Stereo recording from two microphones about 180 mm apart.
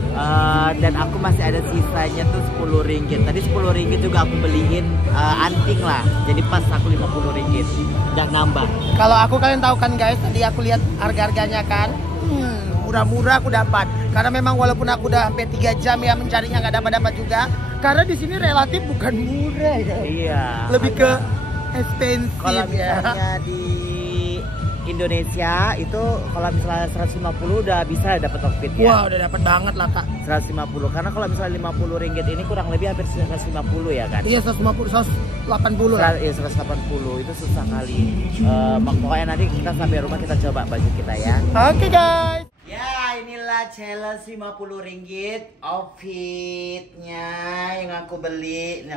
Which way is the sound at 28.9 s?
30° right (ahead or behind).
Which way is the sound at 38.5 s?
Centre (ahead or behind).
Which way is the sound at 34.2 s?
25° right (ahead or behind).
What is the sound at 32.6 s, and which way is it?
Speech, 5° left (ahead or behind).